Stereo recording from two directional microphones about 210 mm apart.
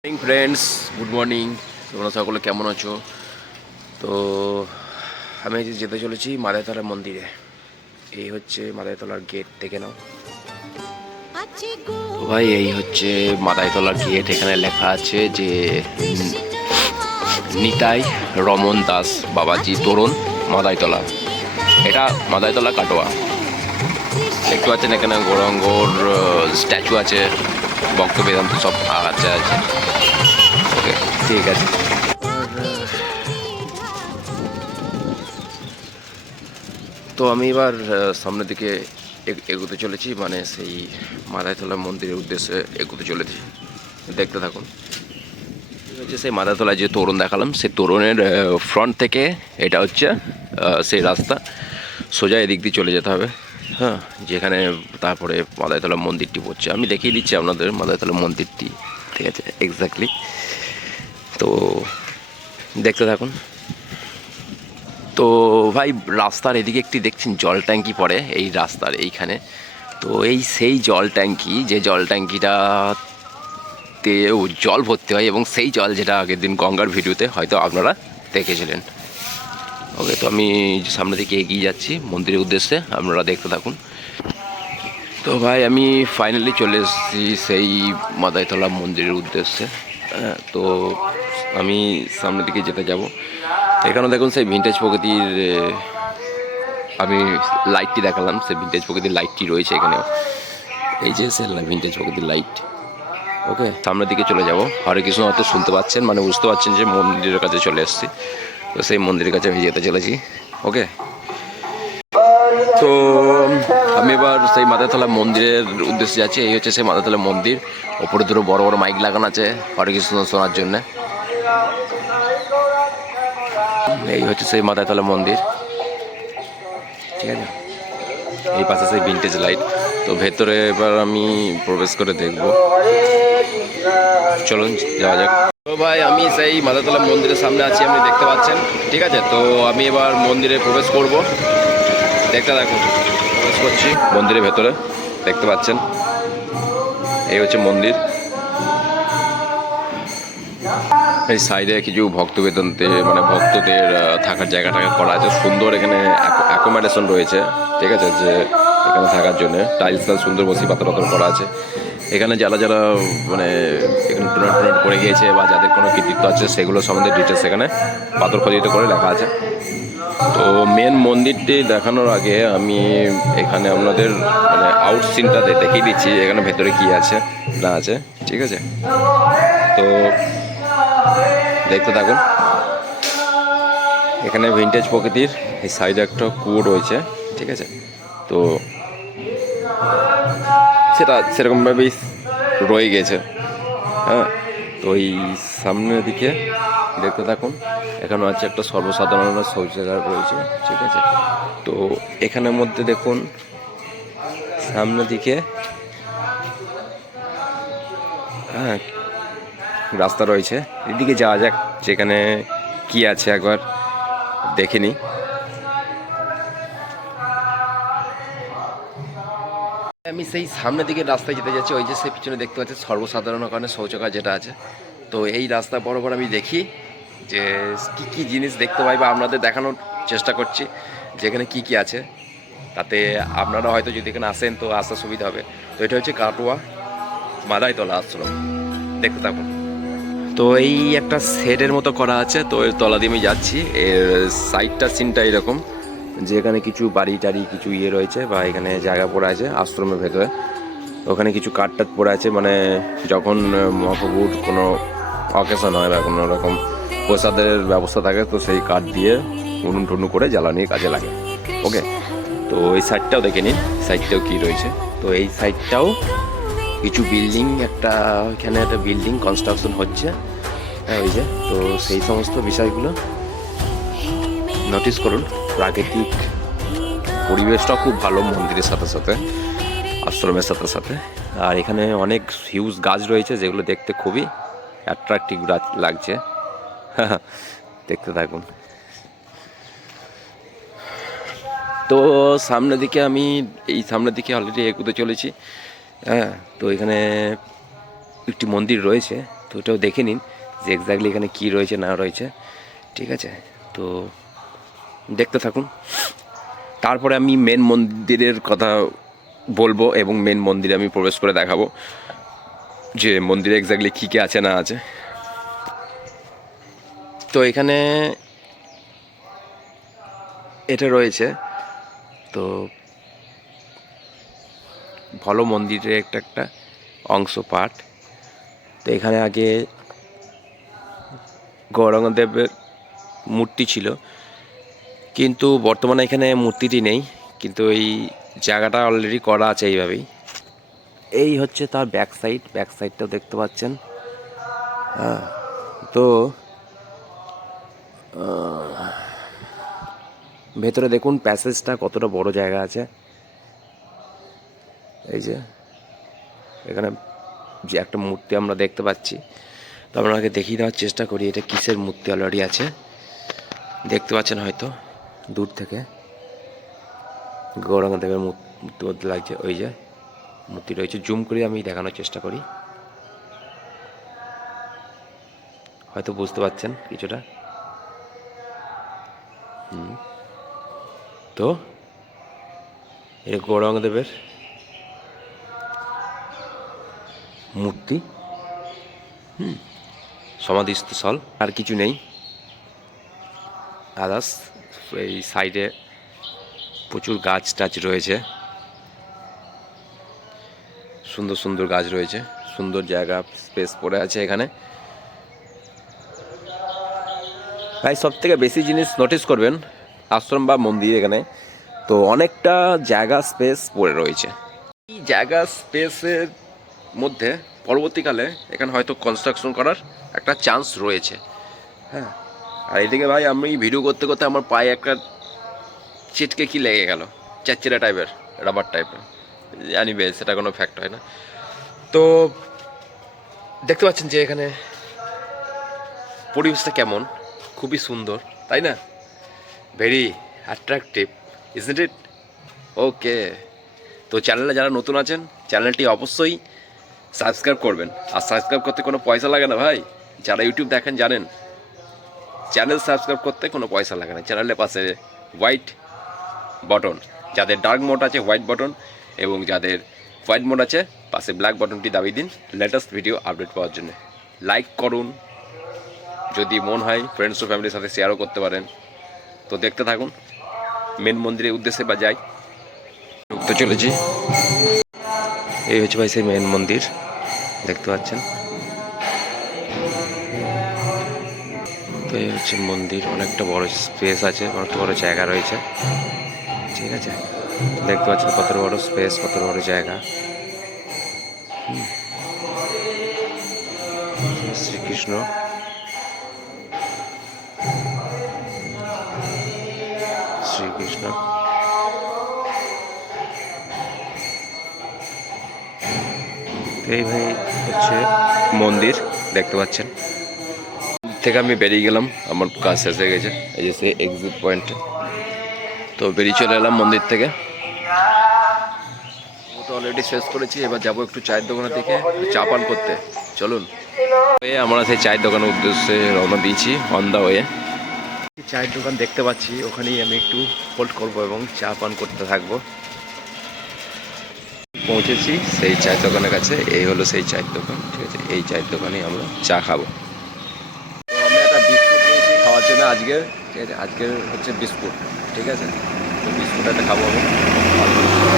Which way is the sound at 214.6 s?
10° right (ahead or behind).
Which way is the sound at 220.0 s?
5° right (ahead or behind).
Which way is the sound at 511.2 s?
5° right (ahead or behind).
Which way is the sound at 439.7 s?
5° right (ahead or behind).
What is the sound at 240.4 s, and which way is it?
Speech, 5° right (ahead or behind).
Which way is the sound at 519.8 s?
10° right (ahead or behind).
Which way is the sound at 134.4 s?
5° right (ahead or behind).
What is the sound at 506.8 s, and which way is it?
Speech, 10° right (ahead or behind).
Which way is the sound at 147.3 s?
Centre (ahead or behind).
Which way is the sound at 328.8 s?
10° left (ahead or behind).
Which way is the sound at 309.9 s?
15° right (ahead or behind).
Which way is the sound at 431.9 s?
10° right (ahead or behind).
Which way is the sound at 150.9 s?
Centre (ahead or behind).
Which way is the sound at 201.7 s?
Centre (ahead or behind).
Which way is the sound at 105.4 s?
15° left (ahead or behind).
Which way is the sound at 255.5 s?
15° right (ahead or behind).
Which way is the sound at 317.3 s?
Centre (ahead or behind).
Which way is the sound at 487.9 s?
10° right (ahead or behind).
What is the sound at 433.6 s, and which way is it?
A man's voice, 5° right (ahead or behind).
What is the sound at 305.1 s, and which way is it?
A man's voice, 5° right (ahead or behind).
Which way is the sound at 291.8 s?
5° right (ahead or behind).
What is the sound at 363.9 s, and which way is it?
Speech, 5° right (ahead or behind).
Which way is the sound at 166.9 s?
5° right (ahead or behind).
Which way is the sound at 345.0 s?
15° right (ahead or behind).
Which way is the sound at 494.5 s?
5° left (ahead or behind).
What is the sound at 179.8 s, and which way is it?
Music, centre (ahead or behind).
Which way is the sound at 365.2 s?
15° right (ahead or behind).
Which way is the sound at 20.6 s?
5° left (ahead or behind).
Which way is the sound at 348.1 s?
20° right (ahead or behind).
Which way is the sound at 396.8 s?
5° left (ahead or behind).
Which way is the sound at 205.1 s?
Centre (ahead or behind).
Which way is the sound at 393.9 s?
10° right (ahead or behind).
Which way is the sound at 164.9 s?
5° right (ahead or behind).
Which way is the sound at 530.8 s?
5° right (ahead or behind).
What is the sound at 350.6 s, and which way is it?
Speech, 15° right (ahead or behind).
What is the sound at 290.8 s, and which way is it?
Horse, centre (ahead or behind).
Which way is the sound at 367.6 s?
10° right (ahead or behind).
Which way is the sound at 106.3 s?
Centre (ahead or behind).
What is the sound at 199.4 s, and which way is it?
A man's voice, 20° right (ahead or behind).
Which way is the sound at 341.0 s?
10° right (ahead or behind).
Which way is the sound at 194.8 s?
5° right (ahead or behind).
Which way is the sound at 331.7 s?
5° right (ahead or behind).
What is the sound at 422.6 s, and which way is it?
A man's voice, 15° right (ahead or behind).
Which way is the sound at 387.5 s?
10° right (ahead or behind).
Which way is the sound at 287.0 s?
10° right (ahead or behind).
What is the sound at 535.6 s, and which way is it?
Speech, centre (ahead or behind).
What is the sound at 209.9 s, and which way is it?
A man's voice, 10° right (ahead or behind).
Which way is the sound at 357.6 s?
10° right (ahead or behind).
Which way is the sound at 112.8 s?
10° right (ahead or behind).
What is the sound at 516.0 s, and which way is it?
A man's voice, centre (ahead or behind).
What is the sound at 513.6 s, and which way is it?
Speech, 35° right (ahead or behind).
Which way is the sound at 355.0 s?
15° right (ahead or behind).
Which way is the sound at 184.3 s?
Centre (ahead or behind).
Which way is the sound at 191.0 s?
Centre (ahead or behind).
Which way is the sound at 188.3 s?
Centre (ahead or behind).